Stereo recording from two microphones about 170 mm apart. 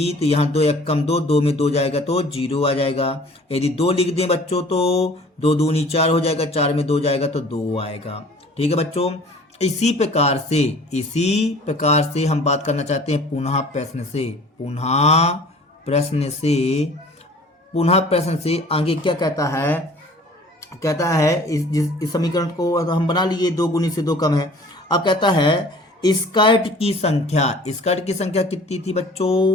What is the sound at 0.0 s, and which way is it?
Speech, 35° left (ahead or behind).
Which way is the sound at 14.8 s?
40° left (ahead or behind).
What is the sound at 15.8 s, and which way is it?
Speech, 40° left (ahead or behind).